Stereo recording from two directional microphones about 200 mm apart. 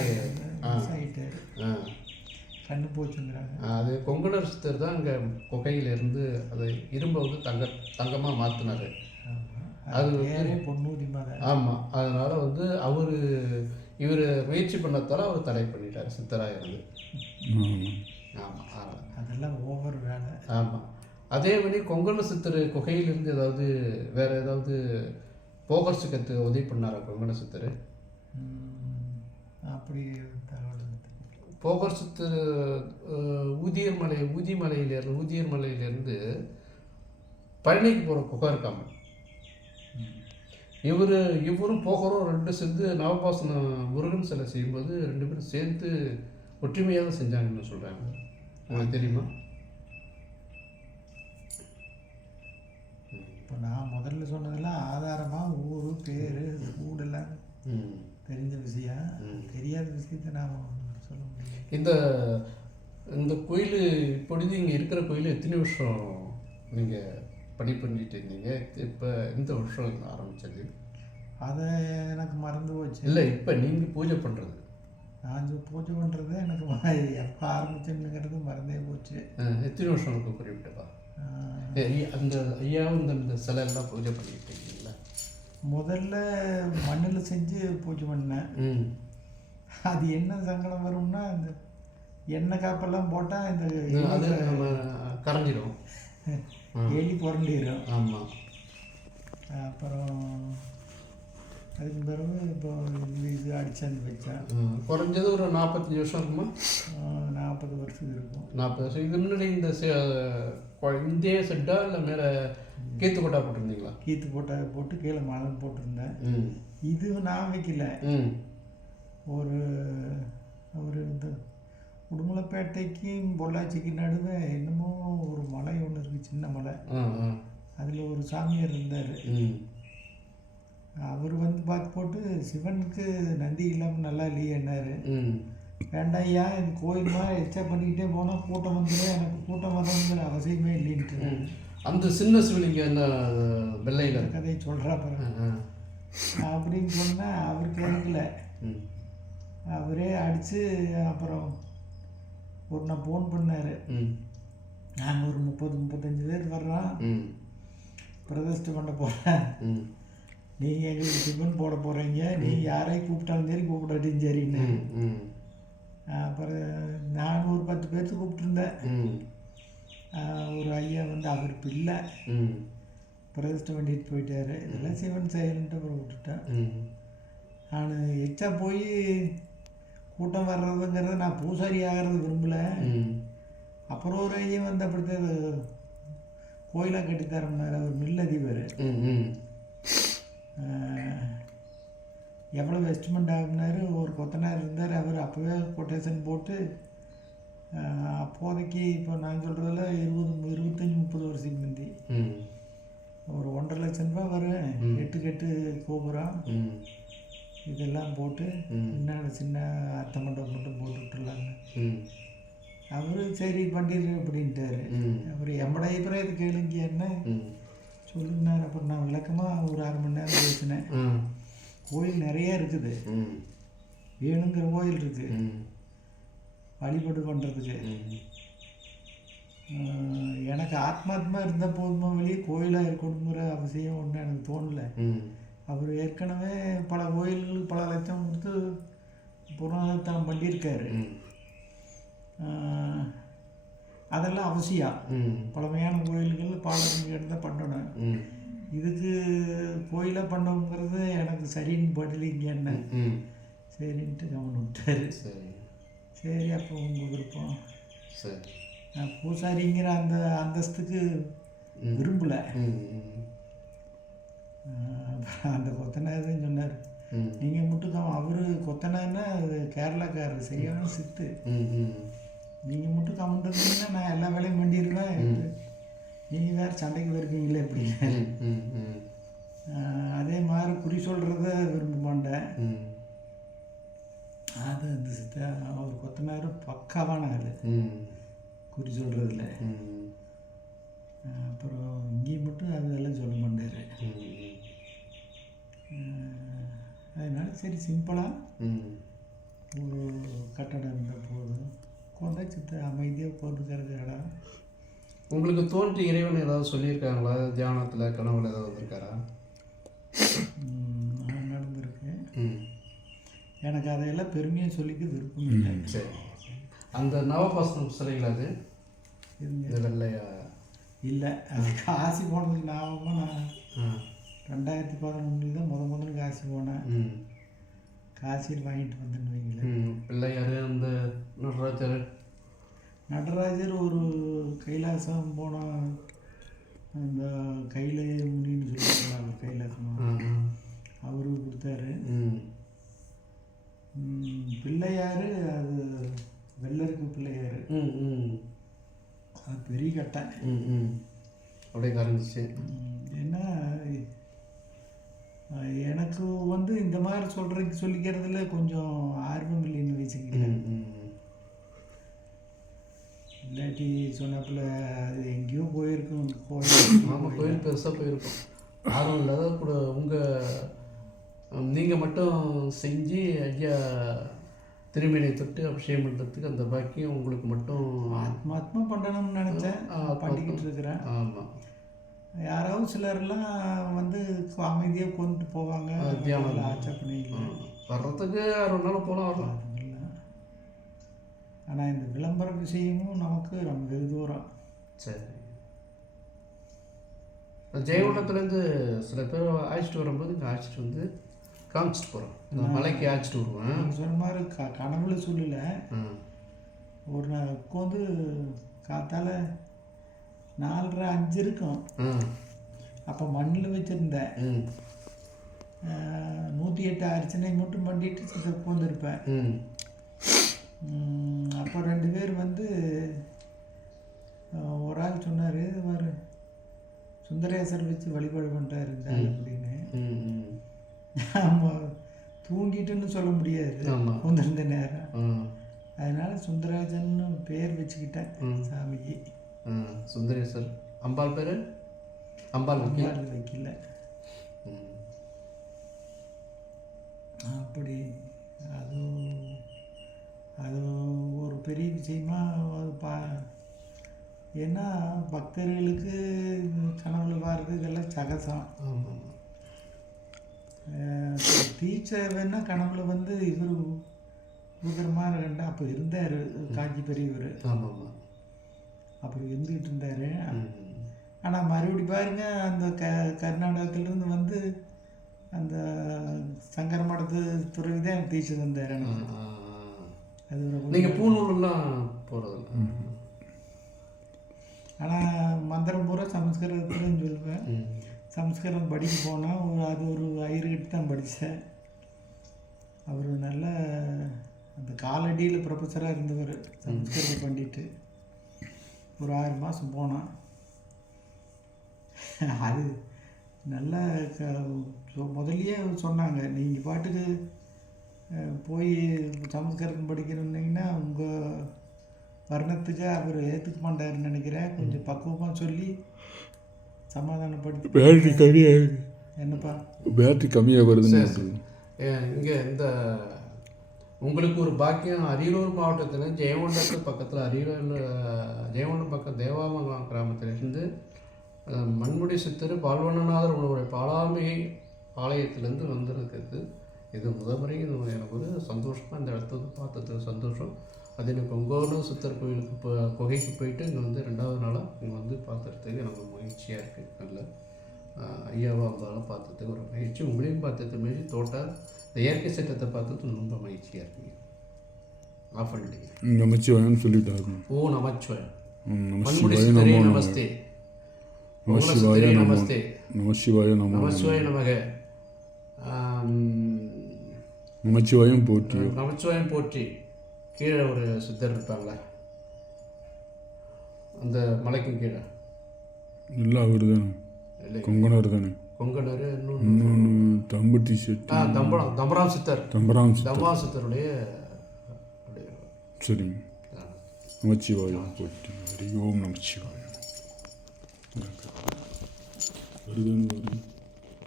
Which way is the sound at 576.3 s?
15° right (ahead or behind).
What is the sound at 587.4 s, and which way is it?
Music, 15° right (ahead or behind).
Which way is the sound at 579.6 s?
15° right (ahead or behind).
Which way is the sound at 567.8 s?
15° right (ahead or behind).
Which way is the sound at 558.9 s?
15° right (ahead or behind).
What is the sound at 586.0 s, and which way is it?
Speech, 15° right (ahead or behind).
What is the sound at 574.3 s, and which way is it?
Music, 20° right (ahead or behind).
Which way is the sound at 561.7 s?
15° right (ahead or behind).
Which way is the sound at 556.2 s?
15° right (ahead or behind).